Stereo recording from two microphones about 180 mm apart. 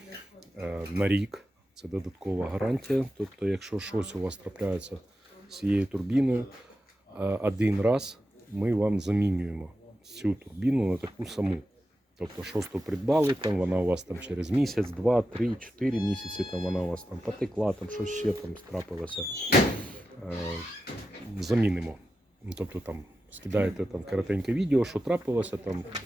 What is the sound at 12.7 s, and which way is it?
Speech, centre (ahead or behind).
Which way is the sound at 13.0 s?
5° right (ahead or behind).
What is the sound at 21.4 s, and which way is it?
Speech, 5° right (ahead or behind).